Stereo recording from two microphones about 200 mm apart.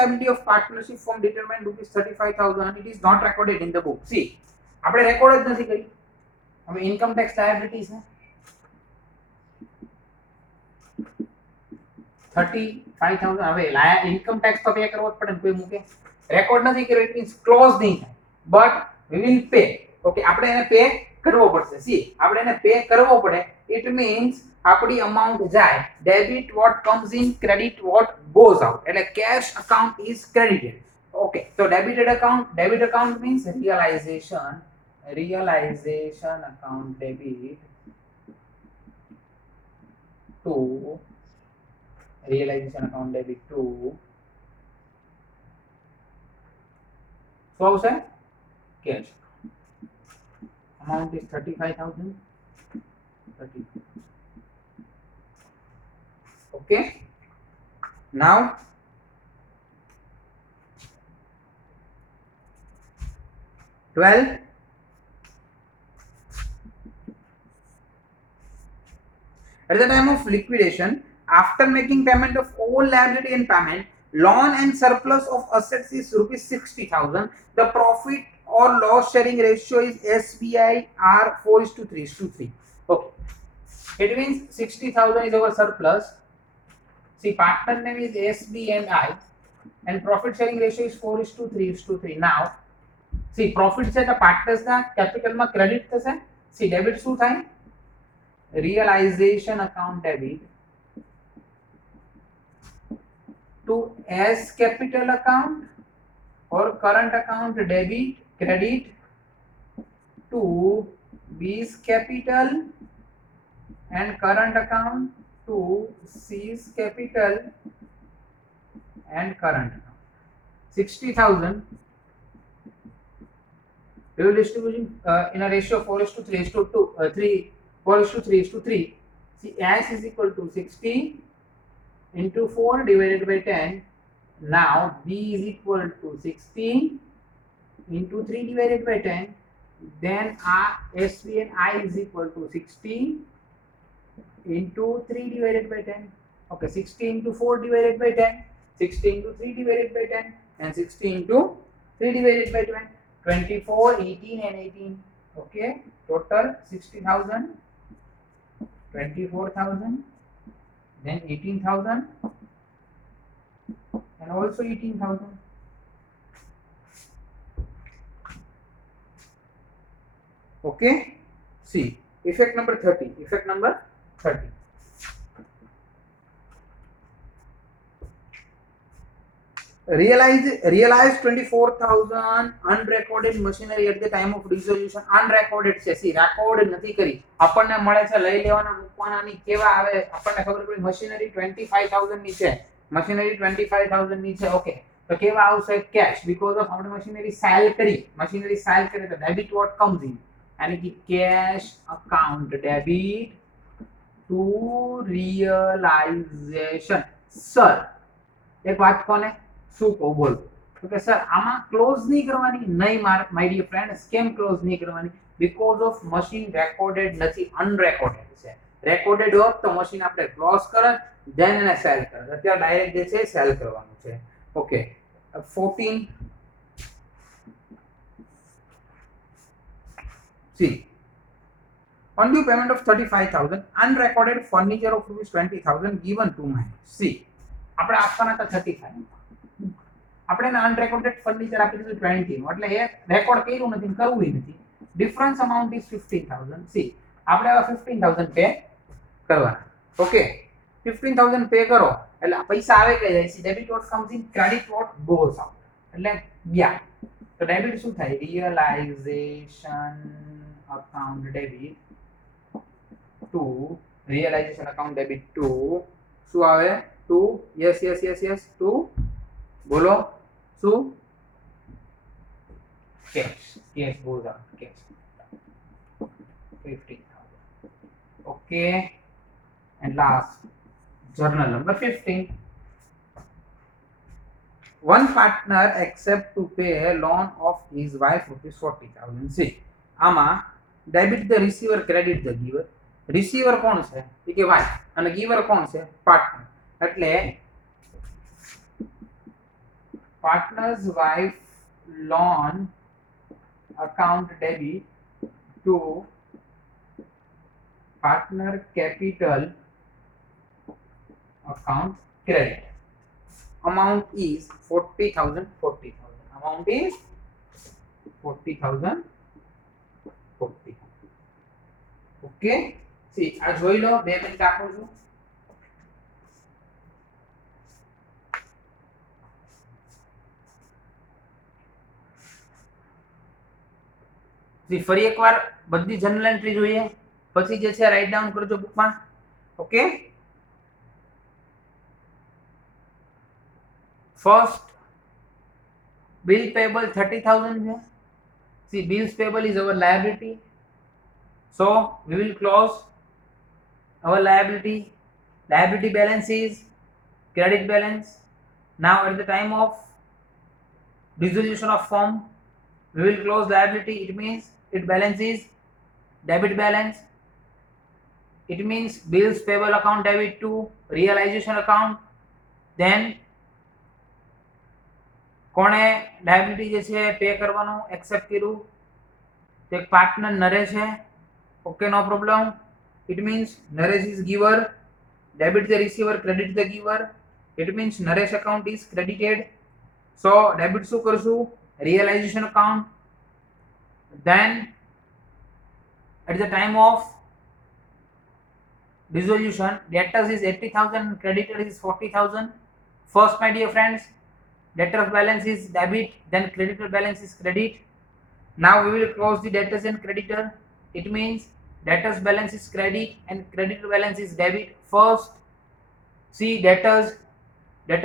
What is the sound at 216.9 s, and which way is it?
Speech, 5° right (ahead or behind).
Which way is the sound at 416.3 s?
10° right (ahead or behind).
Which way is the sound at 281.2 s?
5° left (ahead or behind).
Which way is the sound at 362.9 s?
10° right (ahead or behind).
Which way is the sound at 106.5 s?
5° right (ahead or behind).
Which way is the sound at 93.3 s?
10° right (ahead or behind).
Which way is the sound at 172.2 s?
25° right (ahead or behind).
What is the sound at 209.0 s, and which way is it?
Speech, 5° left (ahead or behind).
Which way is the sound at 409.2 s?
10° right (ahead or behind).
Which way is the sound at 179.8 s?
20° right (ahead or behind).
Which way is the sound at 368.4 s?
5° right (ahead or behind).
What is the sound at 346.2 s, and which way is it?
A man's voice, 10° right (ahead or behind).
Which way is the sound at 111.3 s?
5° right (ahead or behind).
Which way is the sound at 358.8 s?
10° right (ahead or behind).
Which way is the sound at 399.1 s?
10° right (ahead or behind).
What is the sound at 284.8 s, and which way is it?
Speech, 20° right (ahead or behind).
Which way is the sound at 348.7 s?
5° right (ahead or behind).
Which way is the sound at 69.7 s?
20° right (ahead or behind).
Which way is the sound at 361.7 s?
10° right (ahead or behind).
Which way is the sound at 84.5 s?
5° right (ahead or behind).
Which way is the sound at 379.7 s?
10° right (ahead or behind).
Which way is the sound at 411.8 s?
10° right (ahead or behind).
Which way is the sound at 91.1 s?
5° right (ahead or behind).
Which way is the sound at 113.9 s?
5° right (ahead or behind).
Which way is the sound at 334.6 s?
5° right (ahead or behind).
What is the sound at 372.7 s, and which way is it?
Speech, 10° right (ahead or behind).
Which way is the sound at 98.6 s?
5° right (ahead or behind).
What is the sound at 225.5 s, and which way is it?
Speech, 15° right (ahead or behind).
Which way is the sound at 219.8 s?
25° right (ahead or behind).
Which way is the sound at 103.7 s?
5° right (ahead or behind).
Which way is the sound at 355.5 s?
10° right (ahead or behind).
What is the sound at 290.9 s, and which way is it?
Speech, 20° right (ahead or behind).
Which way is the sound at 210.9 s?
10° left (ahead or behind).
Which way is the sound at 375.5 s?
10° right (ahead or behind).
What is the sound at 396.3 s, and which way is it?
Speech, 10° right (ahead or behind).